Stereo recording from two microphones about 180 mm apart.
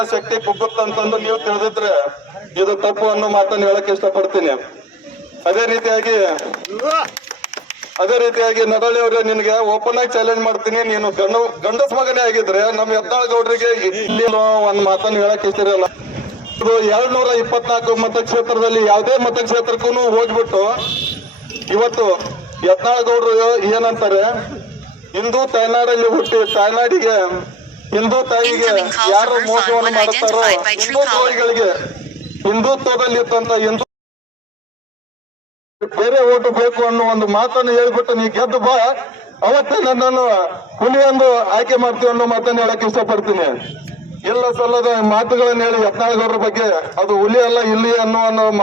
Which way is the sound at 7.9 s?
30° right (ahead or behind).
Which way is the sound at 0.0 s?
30° right (ahead or behind).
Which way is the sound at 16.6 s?
30° right (ahead or behind).